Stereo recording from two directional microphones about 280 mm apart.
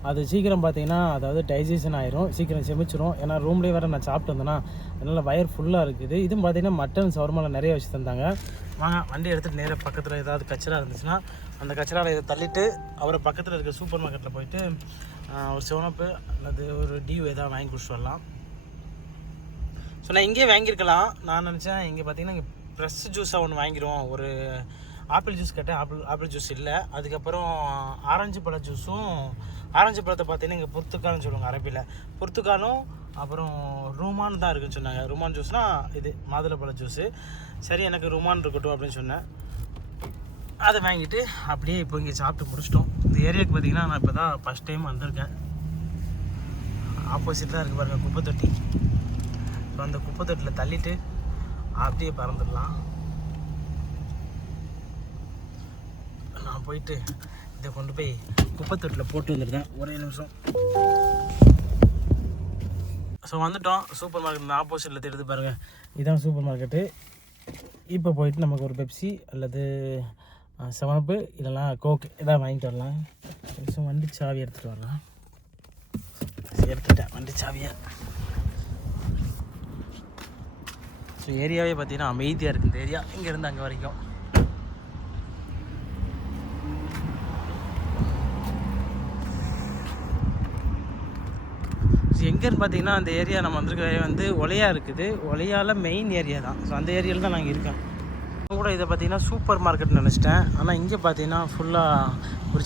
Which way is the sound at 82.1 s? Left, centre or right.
Centre.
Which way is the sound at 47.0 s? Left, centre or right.
Centre.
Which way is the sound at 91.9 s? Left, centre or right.
Centre.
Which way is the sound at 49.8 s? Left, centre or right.
Centre.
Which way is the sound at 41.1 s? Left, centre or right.
Centre.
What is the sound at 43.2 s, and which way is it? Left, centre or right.
Speech, centre.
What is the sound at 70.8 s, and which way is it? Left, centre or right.
Speech, centre.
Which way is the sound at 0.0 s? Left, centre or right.
Centre.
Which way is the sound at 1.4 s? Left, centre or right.
Centre.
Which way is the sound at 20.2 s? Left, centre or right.
Right.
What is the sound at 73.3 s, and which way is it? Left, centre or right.
Speech, right.